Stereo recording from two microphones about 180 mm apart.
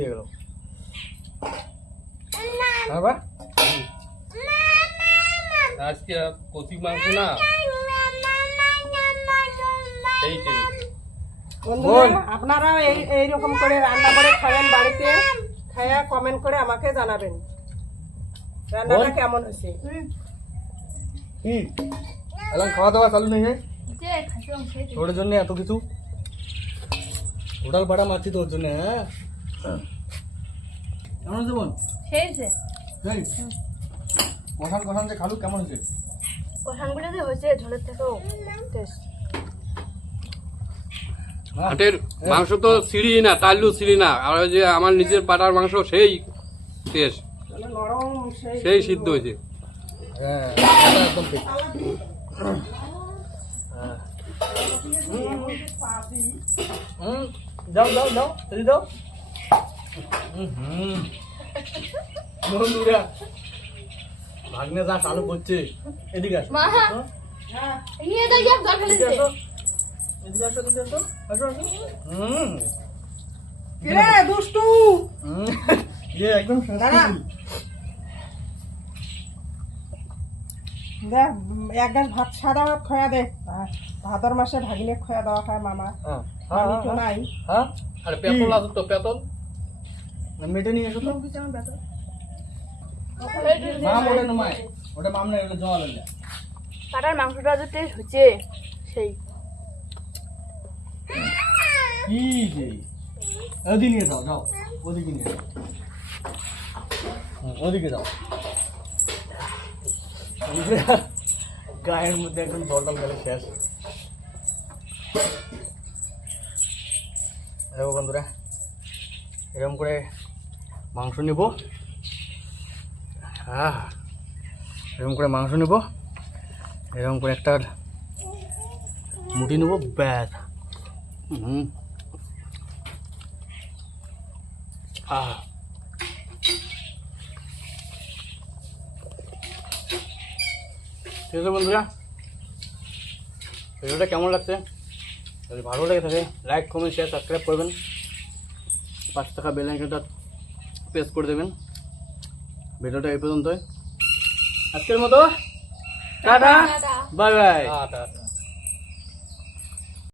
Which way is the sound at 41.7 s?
Centre (ahead or behind).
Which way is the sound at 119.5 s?
10° left (ahead or behind).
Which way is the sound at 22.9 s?
25° left (ahead or behind).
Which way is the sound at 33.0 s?
20° left (ahead or behind).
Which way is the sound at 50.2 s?
30° left (ahead or behind).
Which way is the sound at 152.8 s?
5° right (ahead or behind).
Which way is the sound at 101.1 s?
50° left (ahead or behind).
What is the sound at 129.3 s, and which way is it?
Speech, centre (ahead or behind).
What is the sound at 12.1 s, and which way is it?
A man's voice, 35° right (ahead or behind).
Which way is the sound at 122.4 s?
10° left (ahead or behind).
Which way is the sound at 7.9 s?
5° right (ahead or behind).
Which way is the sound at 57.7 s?
15° left (ahead or behind).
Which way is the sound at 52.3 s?
20° left (ahead or behind).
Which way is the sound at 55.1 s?
20° left (ahead or behind).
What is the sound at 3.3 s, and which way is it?
Music, 20° right (ahead or behind).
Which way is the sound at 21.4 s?
20° left (ahead or behind).